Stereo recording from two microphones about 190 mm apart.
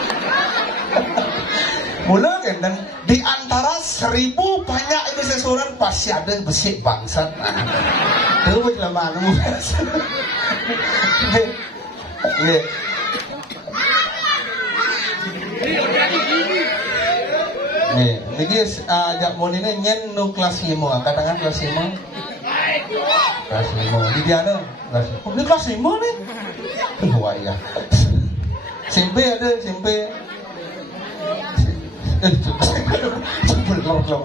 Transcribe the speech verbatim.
Mula enten di antara seribu banyak itu sesuatu pasti ada besi bangsat. Tuh jelema anu. Nggih. Nih, niki ajak monine nyen nu kelas lima, katakan kelas lima. Kelas lima. Di diana kelas. Oh, ini kelas lima nih. Wah iya. Simpe ada, simpe. Eh, belum belum.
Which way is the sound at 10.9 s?
20° left (ahead or behind).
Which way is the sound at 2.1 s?
15° left (ahead or behind).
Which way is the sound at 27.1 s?
15° left (ahead or behind).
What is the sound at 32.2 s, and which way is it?
A man's voice, 15° left (ahead or behind).